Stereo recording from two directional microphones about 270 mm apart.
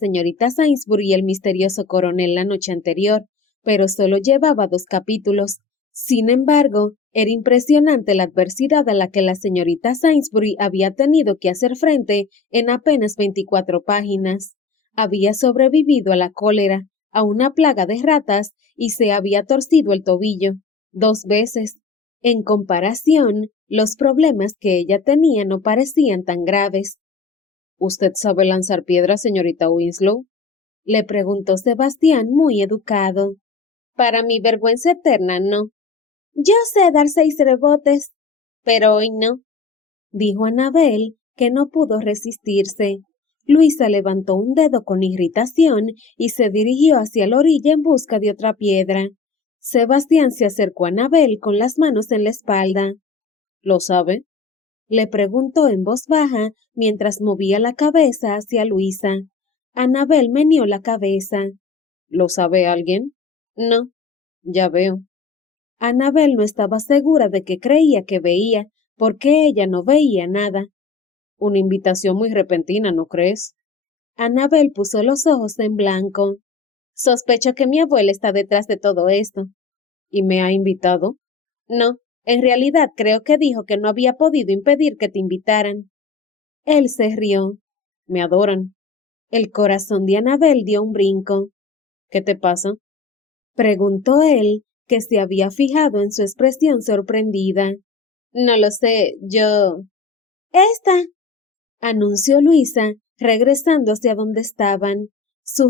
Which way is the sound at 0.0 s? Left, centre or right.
Left.